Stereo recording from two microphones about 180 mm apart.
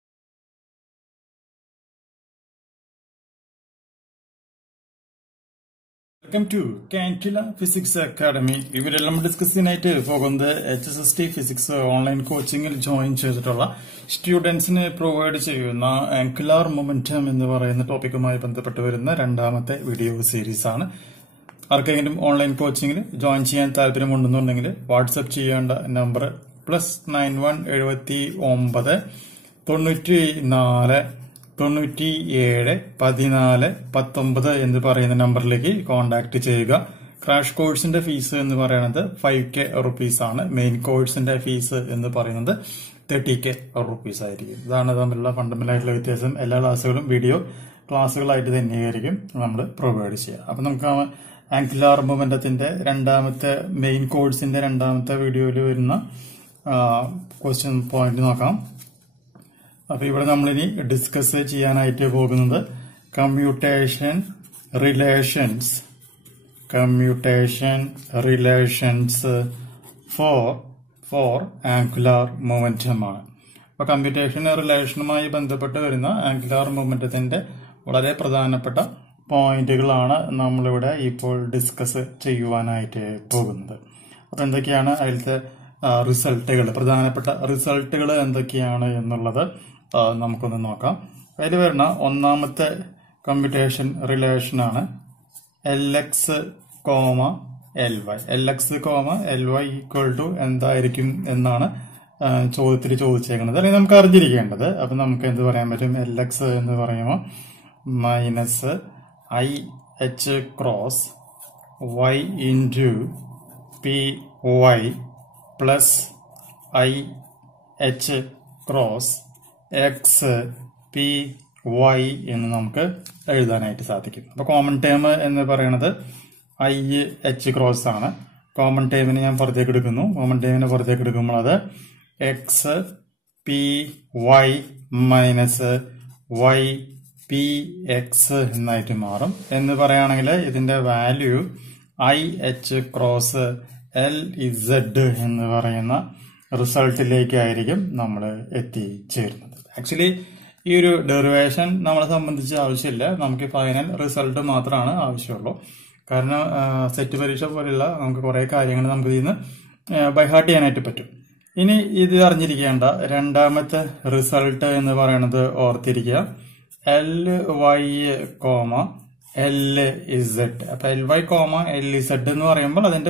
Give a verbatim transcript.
Welcome to Cantilla Physics Academy. We will discuss tonight for the H S S T Physics online coaching join ചെയ്തിട്ടുള്ള സ്റ്റുഡൻസിനെ provide ചെയ്യുന്ന angular momentum എന്ന് പറയുന്ന ടോപ്പിക്കുമായി ബന്ധപ്പെട്ട് വരുന്ന രണ്ടാമത്തെ video series ആണ്. ആർക്കെങ്കിലും ഓൺലൈൻ കോച്ചിങ്ങിൽ ജോയിൻ ചെയ്യാൻ താല്പര്യമുണ്ടെന്നുണ്ടെങ്കിൽ വാട്സ്ആപ്പ് ചെയ്യേണ്ട നമ്പർ പ്ലസ് നയൻ വൺ എഴുപത്തി ഒമ്പത് തൊണ്ണൂറ്റി നാല് തൊണ്ണൂറ്റി ഏഴ് പതിനാല് പത്തൊമ്പത് എന്ന് പറയുന്ന നമ്പറിലേക്ക് കോൺടാക്ട് ചെയ്യുക. ക്രാഷ് കോഴ്സിന്റെ ഫീസ് എന്ന് പറയുന്നത് ഫൈവ് കെ റുപ്പീസ് ആണ്. മെയിൻ കോഴ്സിന്റെ ഫീസ് എന്ന് പറയുന്നത് തേർട്ടി കെ റുപ്പീസ് ആയിരിക്കും. ഇതാണ് തമ്മിലുള്ള ഫണ്ടമെന്റൽ ആയിട്ടുള്ള വ്യത്യാസം. എല്ലാ ക്ലാസ്സുകളും വീഡിയോ ക്ലാസ്സുകളായിട്ട് തന്നെയായിരിക്കും നമ്മൾ പ്രൊവൈഡ് ചെയ്യുക. അപ്പൊ നമുക്ക് ആംഗുലാർ മൊമെന്റത്തിന്റെ രണ്ടാമത്തെ മെയിൻ കോഴ്സിന്റെ രണ്ടാമത്തെ വീഡിയോയിൽ വരുന്ന ക്വസ്റ്റ്യൻ പോയിന്റ് നോക്കാം. അപ്പൊ ഇവിടെ നമ്മളിനി ഡിസ്കസ് ചെയ്യാനായിട്ട് പോകുന്നത് commutation relations commutation relations four four angular momentum ആണ്. അപ്പൊ കമ്പ്യൂട്ടേഷൻ റിലേഷനുമായി ബന്ധപ്പെട്ട് വരുന്ന ആംഗുലാർ മൊമെന്റത്തിന്റെ വളരെ പ്രധാനപ്പെട്ട പോയിന്റുകളാണ് നമ്മളിവിടെ ഇപ്പോൾ ഡിസ്കസ് ചെയ്യുവാനായിട്ട് പോകുന്നത്. അപ്പൊ എന്തൊക്കെയാണ് അതിലത്തെ റിസൾട്ടുകൾ, പ്രധാനപ്പെട്ട റിസൾട്ടുകൾ എന്തൊക്കെയാണ് എന്നുള്ളത് നമുക്കൊന്ന് നോക്കാം. അതിൽ വരുന്ന ഒന്നാമത്തെ computation റിലേഷനാണ് L X comma L Y. L X comma L Y equal to എന്തായിരിക്കും എന്നാണ് ചോദ്യത്തിൽ ചോദിച്ചേക്കുന്നത്, അല്ലെങ്കിൽ നമുക്ക് അറിഞ്ഞിരിക്കേണ്ടത്. അപ്പൊ നമുക്ക് എന്ത് പറയാൻ പറ്റും? എൽ എക്സ് എന്ന് പറയുമ്പോൾ minus I H cross Y into P Y plus I H cross X P Y എന്ന് നമുക്ക് എഴുതാനായിട്ട് സാധിക്കും. അപ്പൊ കോമൺ ടേം എന്ന് പറയുന്നത് ഐ എച്ച് ക്രോസ് ആണ്. കോമൺ ടേമിന് ഞാൻ പുറത്തേക്ക് എടുക്കുന്നു. കോമൺ ടേമിന് പുറത്തേക്ക് എടുക്കുമ്പോൾ അത് X P Y minus Y P X എന്നായിട്ട് മാറും. എന്ന് പറയുകയാണെങ്കിൽ ഇതിന്റെ value I H cross L Z എന്ന് പറയുന്ന റിസൾട്ടിലേക്കായിരിക്കും നമ്മൾ എത്തിച്ചേരുന്നത്. ആക്ച്വലി ഈ ഒരു ഡെറിവേഷൻ നമ്മളെ സംബന്ധിച്ച് ആവശ്യമില്ല, നമുക്ക് ഫൈനൽ റിസൾട്ട് മാത്രമാണ് ആവശ്യമുള്ളൂ. കാരണം സെറ്റ് പരീക്ഷ പോലെയുള്ള നമുക്ക് കുറെ കാര്യങ്ങൾ നമുക്ക് ഇതിന് ബൈഹാർട്ട് ചെയ്യാനായിട്ട് പറ്റും. ഇനി ഇത് അറിഞ്ഞിരിക്കേണ്ട രണ്ടാമത്തെ റിസൾട്ട് എന്ന് പറയുന്നത് ഓർത്തിരിക്കുക, L Y comma L Z. അപ്പൊ L Y comma L Z എന്ന് പറയുമ്പോൾ അതിന്റെ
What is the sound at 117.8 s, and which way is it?
Speech, 40° right (ahead or behind).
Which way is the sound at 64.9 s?
40° right (ahead or behind).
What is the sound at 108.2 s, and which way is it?
Speech, 40° right (ahead or behind).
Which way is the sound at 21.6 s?
35° right (ahead or behind).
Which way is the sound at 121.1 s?
40° right (ahead or behind).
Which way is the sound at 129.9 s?
40° right (ahead or behind).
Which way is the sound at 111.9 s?
45° right (ahead or behind).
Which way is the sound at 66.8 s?
50° right (ahead or behind).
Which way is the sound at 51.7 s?
45° right (ahead or behind).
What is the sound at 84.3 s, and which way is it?
Speech, 35° right (ahead or behind).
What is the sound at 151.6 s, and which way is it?
A man's voice, 40° right (ahead or behind).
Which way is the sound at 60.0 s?
45° right (ahead or behind).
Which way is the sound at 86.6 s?
40° right (ahead or behind).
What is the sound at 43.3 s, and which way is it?
Speech, 30° right (ahead or behind).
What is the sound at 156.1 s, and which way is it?
A man's voice, 40° right (ahead or behind).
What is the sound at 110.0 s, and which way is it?
Speech, 40° right (ahead or behind).